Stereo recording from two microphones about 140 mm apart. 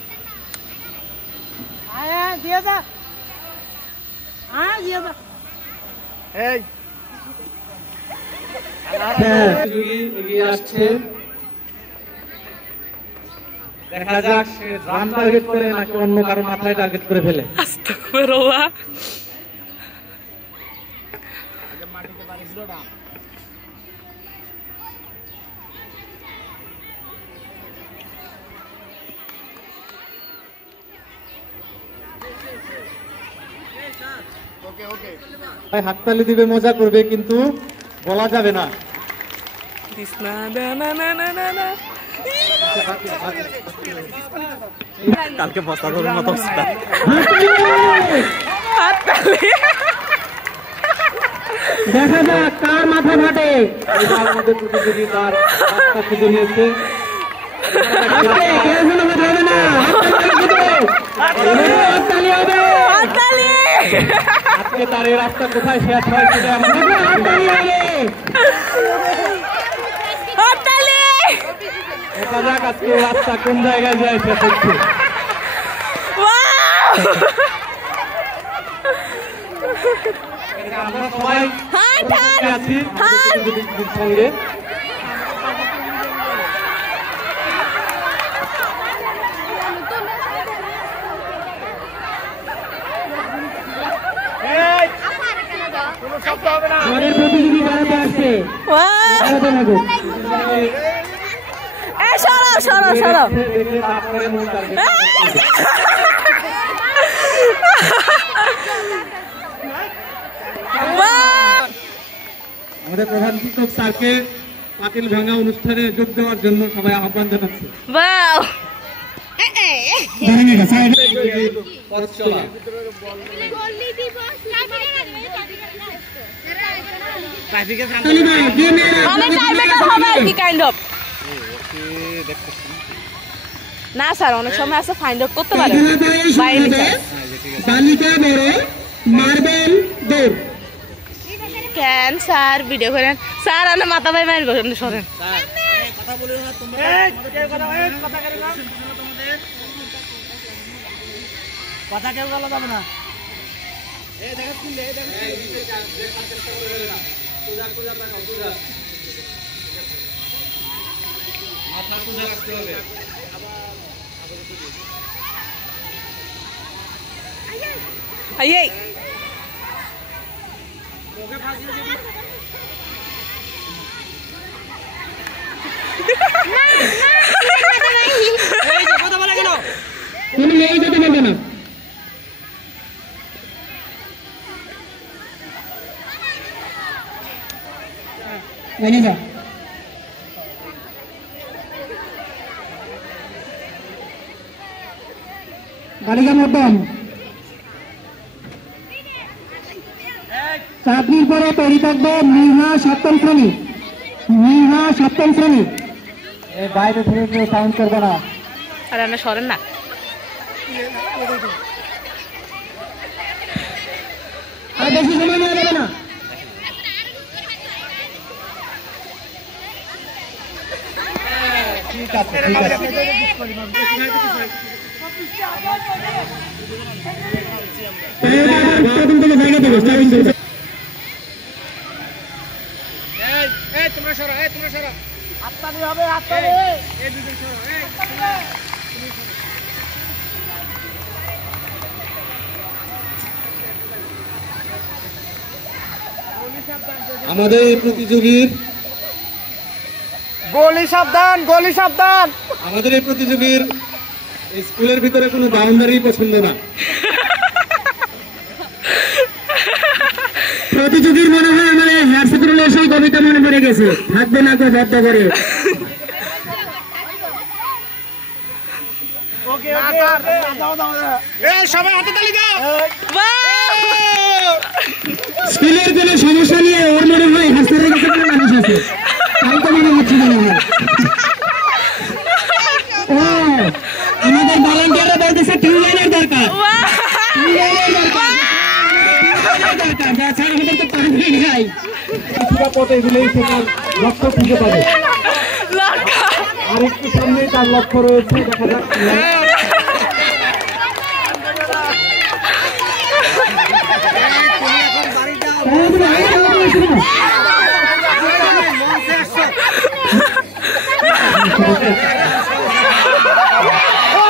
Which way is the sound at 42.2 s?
25° right (ahead or behind).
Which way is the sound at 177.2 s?
20° right (ahead or behind).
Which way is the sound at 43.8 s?
70° right (ahead or behind).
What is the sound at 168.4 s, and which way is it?
Speech, 25° right (ahead or behind).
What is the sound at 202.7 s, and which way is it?
A man's voice, 10° right (ahead or behind).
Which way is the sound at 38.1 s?
20° right (ahead or behind).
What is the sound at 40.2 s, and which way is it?
A man's voice, 20° right (ahead or behind).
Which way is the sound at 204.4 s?
10° left (ahead or behind).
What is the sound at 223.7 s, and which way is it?
Speech, 55° left (ahead or behind).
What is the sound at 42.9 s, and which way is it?
A man's voice, 25° right (ahead or behind).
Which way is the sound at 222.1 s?
80° right.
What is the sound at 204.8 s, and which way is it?
Speech, 15° right (ahead or behind).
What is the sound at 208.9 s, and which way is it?
Speech, 5° right (ahead or behind).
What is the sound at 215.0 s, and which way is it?
Speech, 30° right (ahead or behind).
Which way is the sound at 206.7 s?
15° left (ahead or behind).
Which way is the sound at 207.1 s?
5° left (ahead or behind).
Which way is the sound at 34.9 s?
25° right (ahead or behind).